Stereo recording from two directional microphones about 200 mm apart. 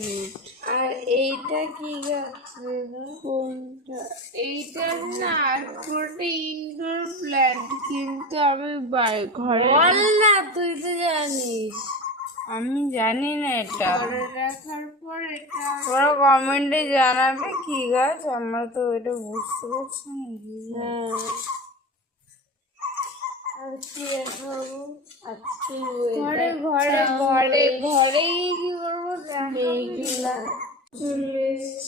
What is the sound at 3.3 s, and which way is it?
Speech, 30° right (ahead or behind).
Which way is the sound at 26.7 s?
10° right (ahead or behind).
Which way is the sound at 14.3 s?
25° left (ahead or behind).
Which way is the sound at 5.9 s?
50° right (ahead or behind).